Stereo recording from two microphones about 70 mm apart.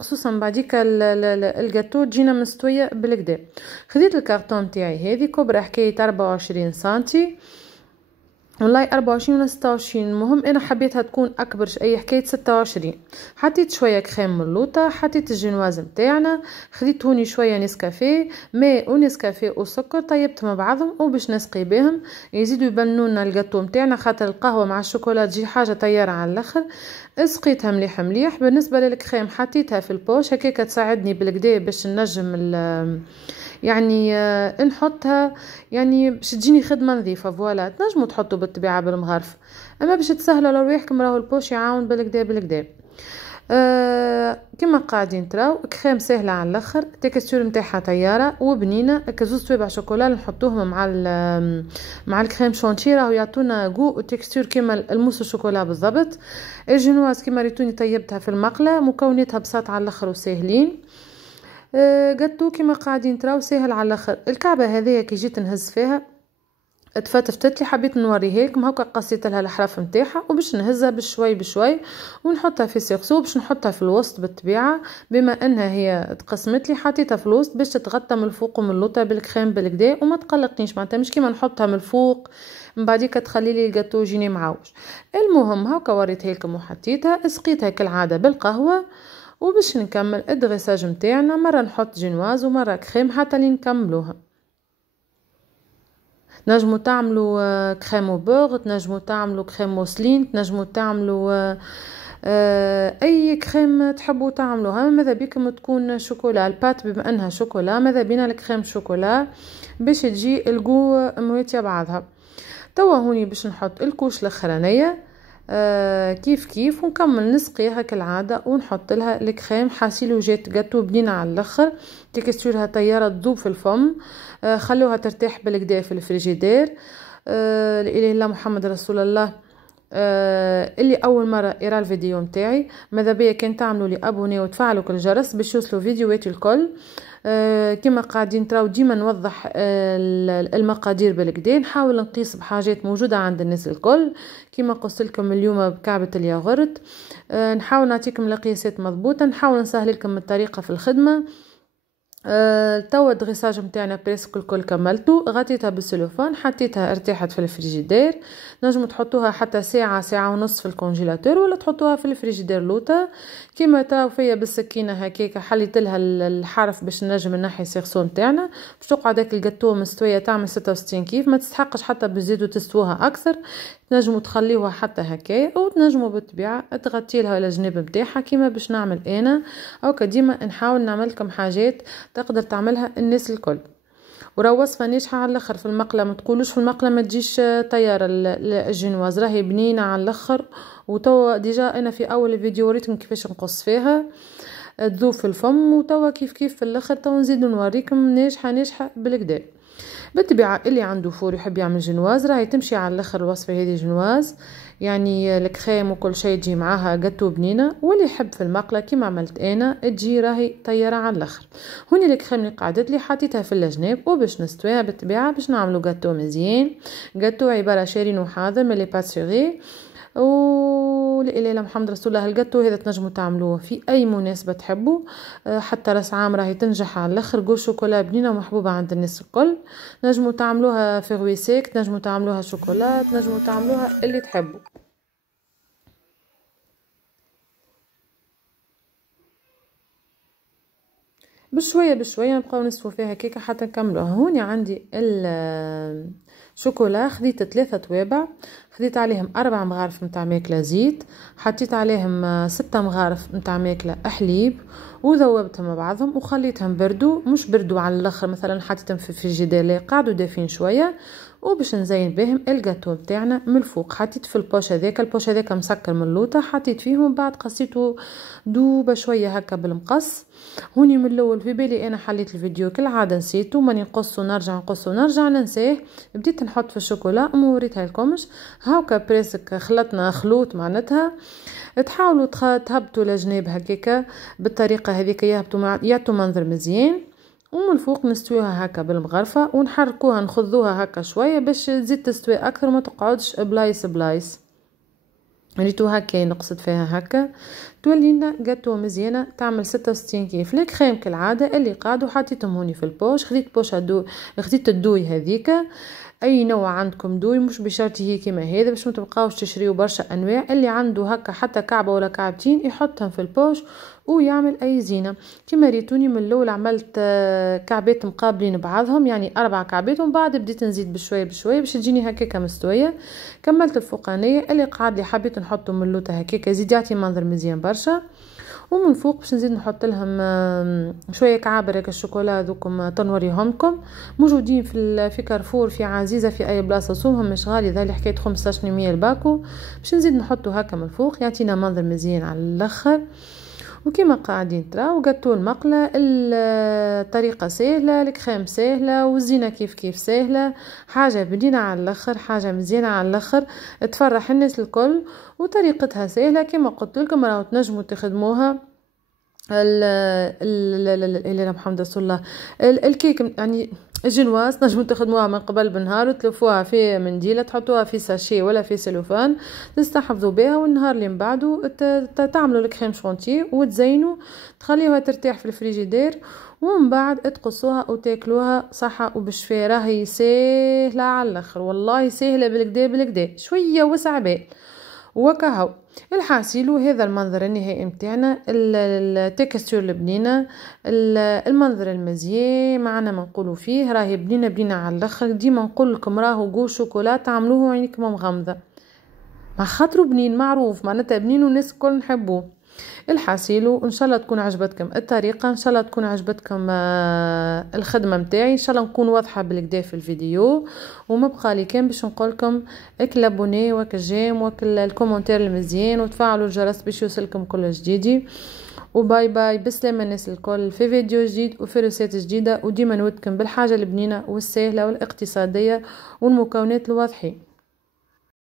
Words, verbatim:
خصوصا بعديك الجاتو تجينا مستويه بالكدا. خديت الكارطون تاعي هذه كبرى حكايه أربعة وعشرين سنتي والله أربعة وعشرين ولا ستة وعشرين، المهم انا حبيتها تكون اكبر اي حكايه ستة وعشرين. حطيت شويه كريم ملوطه، حطيت الجنواز نتاعنا، خديت هوني شويه نسكافيه ماء ونسكافيه وسكر، طيبت مع بعضهم وباش نسقي بهم يزيدوا يبنوا لنا الجاتو نتاعنا، خاطر القهوه مع الشوكولا تجي حاجه طياره على الاخر. سقيتها مليح مليح. بالنسبه للكريم حطيتها في البوش هكاك تساعدني بالكدا باش نجم يعني آه نحطها يعني باش تجيني خدمه نظيفه. فوالا تنجموا تحطوا بالطبيعه بالمغرف، اما باش تسهلوا لروحكم راهو البوش يعاون بالكدا بالكدا. آه كما قاعدين تراو كريم سهله على الاخر، التكستور نتاعها طياره وبنينه. كزوز توابع شوكولا نحطوهم مع مع الكريم شونتي راهو يعطونا جو وتكستور كما الموس الشوكولا بالضبط. الجنواز كما ريتوني طيبتها في المقله، مكوناتها بساط على الاخر وساهلين. أه جاتو كما قاعدين تراو سهل على الاخر. الكعبه هذيا كي جيت نهز فيها تفتفتت لي، حبيت نوريها لكم هكا، قصيت لها الحراف نتاعها وباش نهزها بشوي بشوي ونحطها في سيرسو باش نحطها في الوسط بالطبيعه. بما انها هي تقسمت لي حطيتها في الوسط باش تتغطى من الفوق ومن اللوطه بالكريم بالكدا وما تقلقنيش، معناتها مش كيما نحطها من الفوق من بعديك تخلي لي الجاتو يجيني معوج. المهم هكا وريتها لكم وحطيتها. سقيتها كالعاده بالقهوه وباش نكمل الدغيساج نتاعنا، مره نحط جنواز ومره كريم حتى لين نكملوها. تنجموا تعملوا كريم وبوغ، تنجموا تعملوا كريم موسلين، تنجموا تعملوا اي كريم تحبوا تعملوها. ماذا بيكم تكون شوكولا البات، بما انها شوكولا ماذا بينا الكريم شوكولا باش تجي الجو مواتيه بعضها. توا هوني باش نحط الكوش الاخرانيه آه كيف كيف ونكمل نسقيها كالعاده ونحط لها الكريم. حاسيلو جات جاتو بنينه على الاخر، تكستورها طياره تذوب في الفم. آه خلوها ترتاح بالكدا في الفريجيدير. آه لا اله الا محمد رسول الله. آه اللي اول مره يرى الفيديو نتاعي ماذا بيا كان تعملوا لي ابوني وتفعلوا كل الجرس باش يوصلوا فيديوهاتي الكل. آه كما قاعدين تراو ديما نوضح آه المقادير بالكدا، نحاول نقيس بحاجات موجوده عند الناس الكل. كما قلت لكم اليوم بكعبه الياغورت، آه نحاول نعطيكم القياسات مضبوطه، نحاول نسهل لكم الطريقه في الخدمه. آه توا الدغيساج نتاعنا بريسك الكل كملته، غطيتها بالسلوفان، حطيتها ارتاحت في الفريجيدير. نجموا تحطوها حتى ساعه ساعه ونص في الكونجيلاتور ولا تحطوها في الفريجيدير لوطه. كما تراو فيا بالسكينه هكاك حليت لها الحرف باش نجم من ناحيه سيرسو نتاعنا باش تقعد هاك الجاتو مستويه تعمل ستة وستين كيف، ما تستحقش حتى بزيدوا تستوها اكثر. تنجموا تخليوها حتى هكايا وتنجموا بالطبيعه تغطي لها الجناب نتاعها كيما باش نعمل انا. او ديما نحاول نعمل لكم حاجات تقدر تعملها الناس الكل. وراه وصفه ناجحه على الاخر في المقله، ما تقولوش في المقله ما تجيش طياره. الجنواز راهي بنينه على الاخر، وتوا ديجا انا في اول الفيديو وريتكم كيفاش نقص فيها تذوب في الفم، وتوا كيف كيف في الاخر توا نزيدو نوريكم ناجحه ناجحه بالكدا. بالطبيعه اللي عنده فور يحب يعمل جنواز راهي تمشي على الاخر الوصفه هذه جنواز، يعني الكريم وكل شيء تجي معاها جاتو بنينه. واللي يحب في المقله كيما عملت انا تجي راهي طياره على الاخر. هوني الكريم اللي قعدت لي حطيتها في الجناب وباش نستويها بالطبيعه باش نعملوا جاتو مزيان. جاتو عباره شارين وحاضر من لي باتسوري و لا اله الا محمد رسول الله. الجاتو هذا تنجموا تعملوه في اي مناسبه تحبوا. حتى راس عام راهي تنجح على الاخر. جو شوكولا بنينه ومحبوبه عند الناس الكل. نجموا تعملوها فيغوي سيك، نجموا تعملوها شوكولات، نجموا تعملوها اللي تحبوا. بشويه بشويه نبقاو نصفوا فيها كيكه حتى نكملوها. هوني عندي الشوكولا، خديت ثلاثه توابع، خديت عليهم اربع مغارف نتاع ماكله زيت، حطيت عليهم ستة مغارف نتاع ماكله حليب، وذوبتهم مع بعضهم وخليتهم بردوا، مش بردوا على الاخر، مثلا حطيتهم في الفريجيدير قعدوا دافين شويه. وباش نزين بهم الجاتو بتاعنا من الفوق، حطيت في البوش هذاك، البوش هذاك مسكر من اللوطه، حطيت فيهم بعد قصيته دوبه شويه هكا بالمقص. هوني من الاول في بالي انا حليت الفيديو كالعاده نسيته، ماني نقص ونرجع نقص ونرجع ننساه، بديت نحط في الشوكولا وما وريتها لكمش. هاكا بريسك خلطنا خلوط معناتها. تحاولوا تهبطوا لجناب هكاكا بالطريقه هذيك، يهبطوا يعطوا منظر مزيان. ومن فوق نستويها هكا بالمغرفه ونحركوها نخذوها هكا شويه باش تزيد تستوي اكثر وما تقعدش بلايص بلايص. ريتو هكا نقصد فيها هكا تولي لنا جاتو مزيانه تعمل ستة وستين كيف. لي كريم كالعاده اللي قعدوا حطيتهم هوني في البوش. خديت بوش دو خديت الدوي هذيك، اي نوع عندكم دوي، مش بشرط هي كيما هذا باش ما تبقاوش تشريو برشا انواع. اللي عنده هكا حتى كعبه ولا كعبتين يحطهم في البوش ويعمل اي زينه. كما ريتوني من الاول عملت كعبات مقابلين بعضهم، يعني اربع كعبات، ومن بعد بديت نزيد بشويه بشويه باش تجيني هكاكا مستويه. كملت الفوقانيه اللي قعد لي حبيت نحطه من اللوطه هكاكا زيد يعطي منظر مزيان برشا. ومن فوق باش نزيد نحط لهم شويه كعابر هكا الشوكولا هذوكم تنوريهمكم، موجودين في في كارفور، في عزيزه، في اي بلاصه، صومهم مش غالي، ذا اللي حكايه خمسطاش مية الباكو. باش نزيد نحطه هكا من الفوق يعطينا منظر مزيان على الاخر. وكما قاعدين تراو جاتو المقله، الطريقه سهله، الكريم سهله، والزينه كيف كيف سهله، حاجه بدينا على الاخر، حاجه مزيانه على الاخر تفرح الناس الكل، وطريقتها سهله كما قلت لكم. راهو تنجموا تخدموها ال محمد رسول الله الكيك يعني الجنواس، تنجموا تخدموها من قبل بالنهار وتلفوها في منديله، تحطوها في ساشي ولا في سلوفان تستحفظوا بها، والنهار اللي من بعده تعملوا الكريم شونتي وتزينوا، تخليوها ترتاح في الفريجيدير، ومن بعد تقصوها وتاكلوها صحه وبشفاء. راهي سهله على الاخر، والله سهله بالكدا بالكدا، شويه وسع بال وكهو. الحاصل هذا المنظر النهائي متاعنا، التكستور البنينه، المنظر المزيان معنا ما نقولوا فيه. راهي بنينه بنينه على الاخر. ديما نقول لكم راهو جو شوكولا تعملوه عينكم مغمضه، مع خاطرو بنين معروف، معناتها بنين والناس الكل نحبوه. الحاصل ان شاء الله تكون عجبتكم الطريقه، ان شاء الله تكون عجبتكم الخدمه متاعي، ان شاء الله نكون واضحه بالكدا في الفيديو. وما بقى لي كان باش نقول لكم اكل ابوني وك الجيم وك الكومنتير المزيان، وتفعلوا الجرس باش يوصلكم كل جديد. وباي باي، بسلامه الناس الكل في فيديو جديد وفي رسالة جديده. وديما نودكم بالحاجه البنينه والسهله والاقتصاديه والمكونات الواضحين.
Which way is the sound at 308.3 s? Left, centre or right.
Right.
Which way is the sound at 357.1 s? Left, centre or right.
Right.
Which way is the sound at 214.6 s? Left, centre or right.
Right.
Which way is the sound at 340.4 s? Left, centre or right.
Right.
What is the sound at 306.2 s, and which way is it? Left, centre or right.
A woman's voice, right.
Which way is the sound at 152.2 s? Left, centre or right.
Right.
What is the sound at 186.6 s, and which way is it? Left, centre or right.
A woman's voice, right.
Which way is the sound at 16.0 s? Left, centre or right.
Right.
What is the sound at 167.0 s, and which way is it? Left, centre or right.
Speech, right.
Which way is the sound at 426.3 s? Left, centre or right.
Right.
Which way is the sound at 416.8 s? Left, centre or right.
Left.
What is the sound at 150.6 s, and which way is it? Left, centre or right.
Speech, right.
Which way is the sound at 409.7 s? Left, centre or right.
Centre.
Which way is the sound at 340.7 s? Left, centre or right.
Centre.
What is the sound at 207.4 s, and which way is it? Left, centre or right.
Speech, right.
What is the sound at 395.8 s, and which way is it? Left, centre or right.
Speech, right.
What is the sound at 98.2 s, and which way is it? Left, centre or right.
Speech, centre.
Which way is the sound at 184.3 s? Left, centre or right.
Right.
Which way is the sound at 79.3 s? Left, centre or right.
Right.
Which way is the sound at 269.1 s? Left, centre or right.
Right.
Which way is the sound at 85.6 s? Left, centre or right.
Right.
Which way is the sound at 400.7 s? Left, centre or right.
Right.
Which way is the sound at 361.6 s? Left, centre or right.
Right.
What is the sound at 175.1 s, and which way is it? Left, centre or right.
Speech, right.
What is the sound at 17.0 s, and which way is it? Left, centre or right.
Speech, centre.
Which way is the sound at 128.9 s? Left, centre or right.
Right.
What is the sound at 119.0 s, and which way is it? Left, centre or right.
A woman's voice, right.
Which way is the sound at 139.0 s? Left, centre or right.
Right.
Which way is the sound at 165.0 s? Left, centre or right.
Right.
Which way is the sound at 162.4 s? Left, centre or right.
Right.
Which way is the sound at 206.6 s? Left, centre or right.
Right.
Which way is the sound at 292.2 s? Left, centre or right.
Right.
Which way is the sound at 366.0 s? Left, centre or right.
Right.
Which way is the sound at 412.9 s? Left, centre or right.
Right.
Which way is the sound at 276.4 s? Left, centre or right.
Right.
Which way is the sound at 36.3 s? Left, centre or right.
Left.